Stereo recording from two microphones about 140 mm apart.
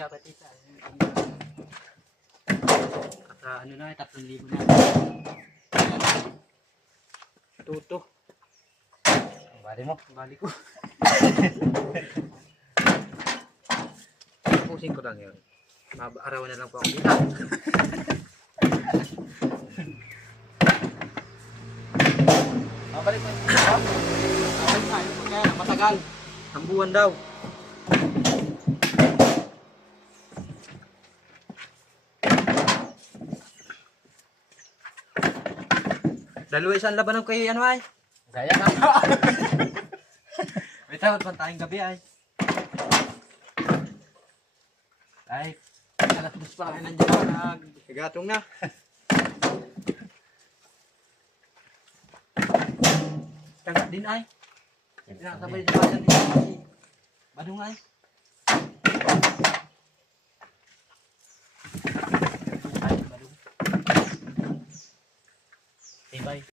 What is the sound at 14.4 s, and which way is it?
Door, 10° left (ahead or behind).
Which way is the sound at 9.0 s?
5° right (ahead or behind).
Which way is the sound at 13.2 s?
5° right (ahead or behind).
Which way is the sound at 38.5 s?
5° right (ahead or behind).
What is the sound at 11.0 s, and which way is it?
Cough, 10° right (ahead or behind).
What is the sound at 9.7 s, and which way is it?
Speech, 5° left (ahead or behind).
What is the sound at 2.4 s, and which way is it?
Door, 5° right (ahead or behind).